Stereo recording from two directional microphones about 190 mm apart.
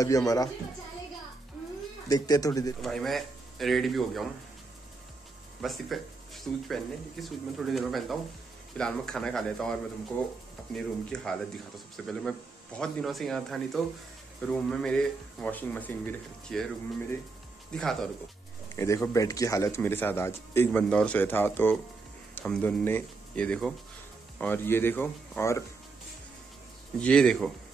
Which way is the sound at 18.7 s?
15° left (ahead or behind).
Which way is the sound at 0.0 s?
20° left (ahead or behind).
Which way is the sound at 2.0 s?
20° left (ahead or behind).